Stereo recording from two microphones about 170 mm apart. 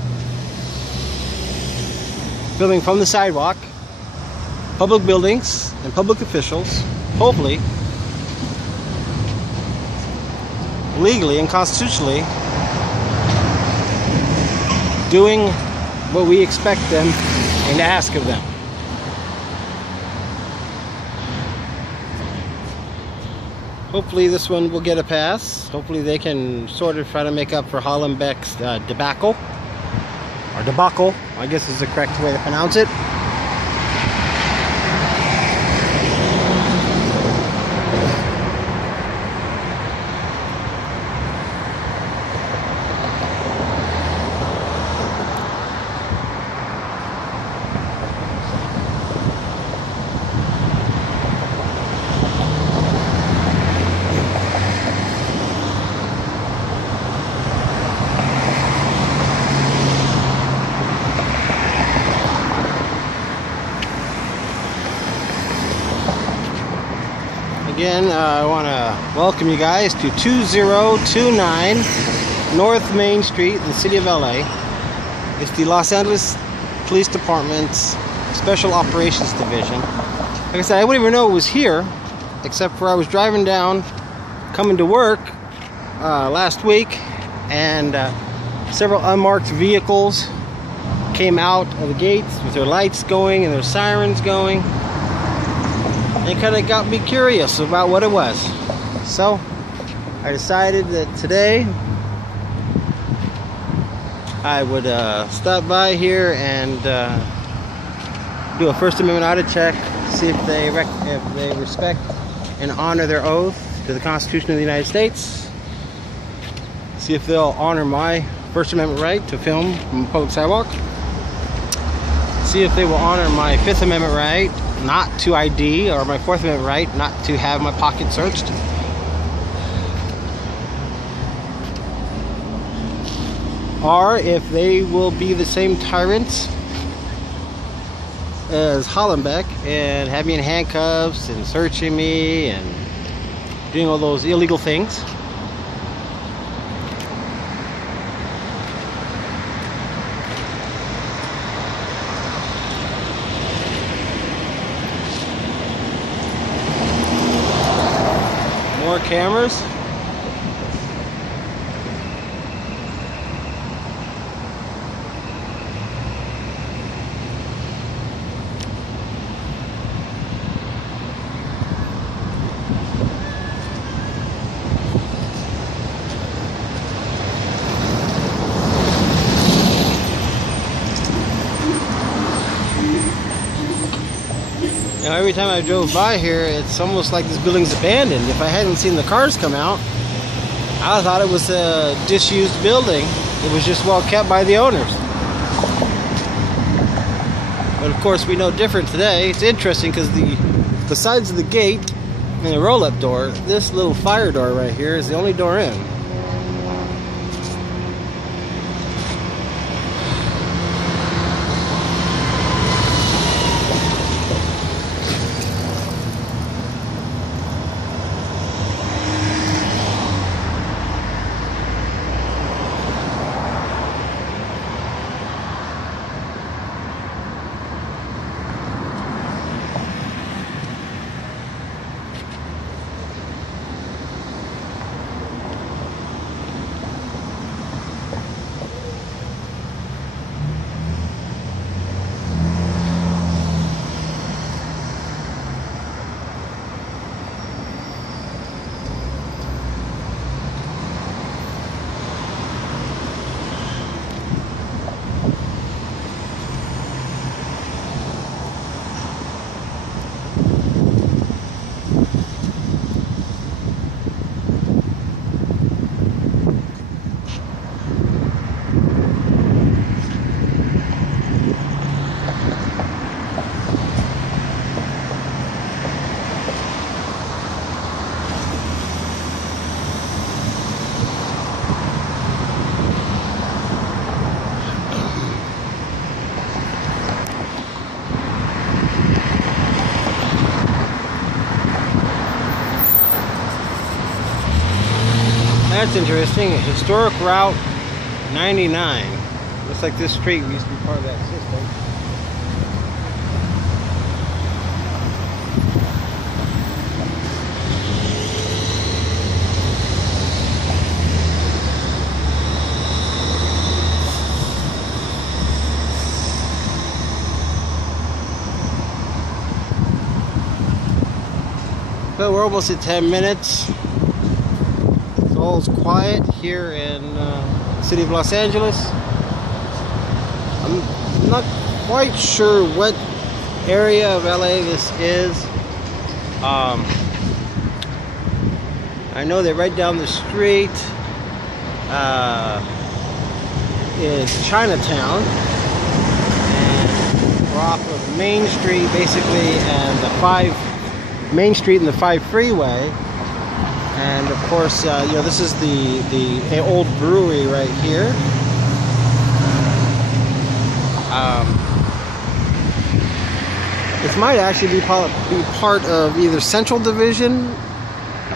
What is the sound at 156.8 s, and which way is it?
Vehicle, 45° right (ahead or behind).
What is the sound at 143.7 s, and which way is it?
Speech, 5° right (ahead or behind).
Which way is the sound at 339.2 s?
5° right (ahead or behind).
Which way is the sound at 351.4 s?
5° left (ahead or behind).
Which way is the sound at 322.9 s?
5° right (ahead or behind).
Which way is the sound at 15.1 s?
Centre (ahead or behind).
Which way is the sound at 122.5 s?
5° right (ahead or behind).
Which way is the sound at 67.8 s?
Centre (ahead or behind).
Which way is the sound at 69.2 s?
Centre (ahead or behind).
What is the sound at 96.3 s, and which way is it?
Speech, 10° right (ahead or behind).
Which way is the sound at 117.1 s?
5° right (ahead or behind).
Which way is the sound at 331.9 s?
10° right (ahead or behind).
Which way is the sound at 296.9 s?
Centre (ahead or behind).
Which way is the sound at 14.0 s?
55° right (ahead or behind).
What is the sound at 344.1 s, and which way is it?
Speech, 10° right (ahead or behind).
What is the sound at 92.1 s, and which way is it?
Speech, 5° left (ahead or behind).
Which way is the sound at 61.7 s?
55° right (ahead or behind).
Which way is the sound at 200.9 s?
15° right (ahead or behind).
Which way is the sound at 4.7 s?
Centre (ahead or behind).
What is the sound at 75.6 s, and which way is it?
Speech, 5° right (ahead or behind).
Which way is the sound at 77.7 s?
15° left (ahead or behind).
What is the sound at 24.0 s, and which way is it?
Speech, 5° right (ahead or behind).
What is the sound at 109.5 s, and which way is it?
Speech, 15° right (ahead or behind).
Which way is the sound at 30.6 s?
15° right (ahead or behind).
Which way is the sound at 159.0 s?
5° right (ahead or behind).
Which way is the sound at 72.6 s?
5° left (ahead or behind).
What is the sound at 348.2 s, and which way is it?
Speech, 5° right (ahead or behind).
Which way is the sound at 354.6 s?
5° right (ahead or behind).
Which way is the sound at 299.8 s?
10° right (ahead or behind).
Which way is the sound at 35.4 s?
60° right (ahead or behind).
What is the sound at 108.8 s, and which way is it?
Speech, 5° left (ahead or behind).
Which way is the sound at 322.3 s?
10° right (ahead or behind).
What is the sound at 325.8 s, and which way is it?
Speech, 5° right (ahead or behind).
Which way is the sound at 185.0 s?
5° left (ahead or behind).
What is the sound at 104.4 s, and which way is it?
Speech, 15° right (ahead or behind).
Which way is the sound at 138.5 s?
5° right (ahead or behind).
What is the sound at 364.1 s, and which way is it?
Speech, 10° right (ahead or behind).